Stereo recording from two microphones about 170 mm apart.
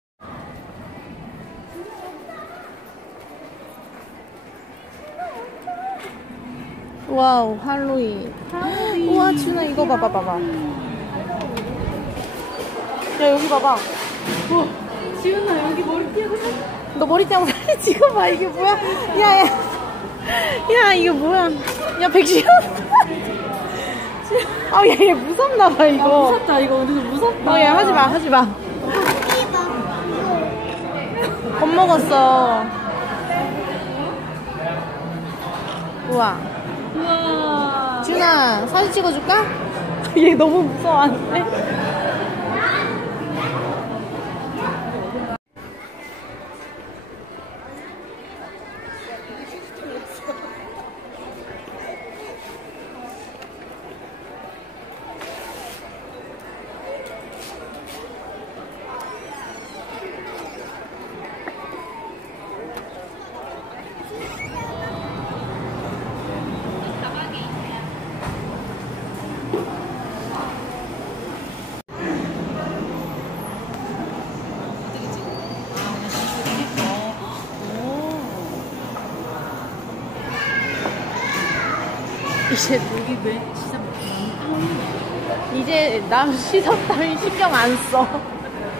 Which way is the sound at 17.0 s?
20° left (ahead or behind).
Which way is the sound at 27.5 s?
10° left (ahead or behind).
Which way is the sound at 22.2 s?
10° left (ahead or behind).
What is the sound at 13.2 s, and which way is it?
A woman's voice, 10° left (ahead or behind).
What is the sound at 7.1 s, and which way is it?
A child's voice, 15° left (ahead or behind).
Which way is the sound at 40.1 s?
5° left (ahead or behind).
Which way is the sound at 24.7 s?
10° left (ahead or behind).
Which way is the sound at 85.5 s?
5° right (ahead or behind).